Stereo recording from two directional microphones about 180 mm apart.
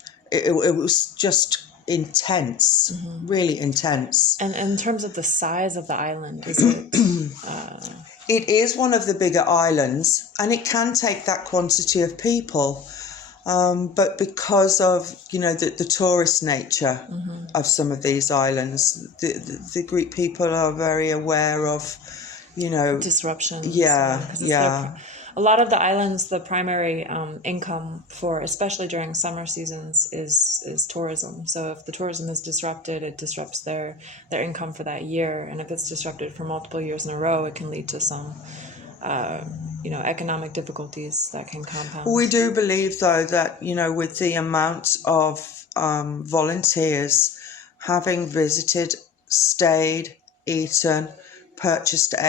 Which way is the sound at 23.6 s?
20° left (ahead or behind).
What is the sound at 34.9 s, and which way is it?
Speech, 45° right (ahead or behind).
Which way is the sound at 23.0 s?
45° right (ahead or behind).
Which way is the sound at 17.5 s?
20° left (ahead or behind).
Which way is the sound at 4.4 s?
45° right (ahead or behind).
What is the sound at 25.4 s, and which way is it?
Speech, 40° right (ahead or behind).